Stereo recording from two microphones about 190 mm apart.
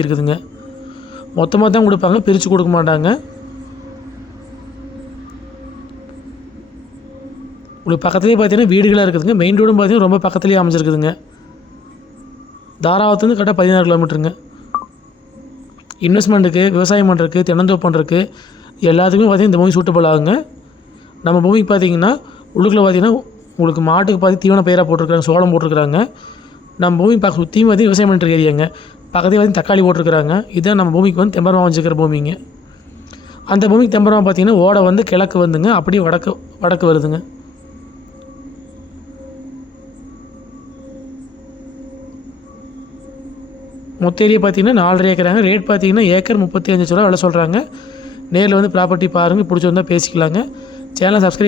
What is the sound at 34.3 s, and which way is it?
Speech, 25° left (ahead or behind).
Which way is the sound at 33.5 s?
25° left (ahead or behind).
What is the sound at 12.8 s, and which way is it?
Speech, 30° left (ahead or behind).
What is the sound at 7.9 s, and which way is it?
Speech, 30° left (ahead or behind).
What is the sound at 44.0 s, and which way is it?
Speech, 25° left (ahead or behind).